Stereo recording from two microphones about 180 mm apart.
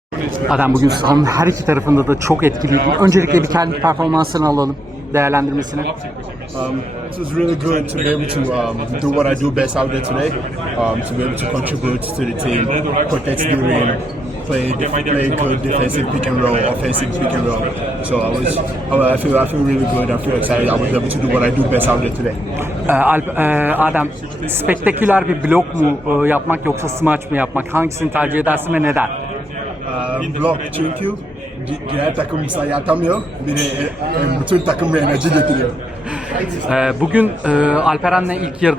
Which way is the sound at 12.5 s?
45° right (ahead or behind).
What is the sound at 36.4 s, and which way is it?
A man's voice, 5° right (ahead or behind).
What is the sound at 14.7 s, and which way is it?
A man's voice, 40° right (ahead or behind).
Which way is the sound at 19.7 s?
10° left (ahead or behind).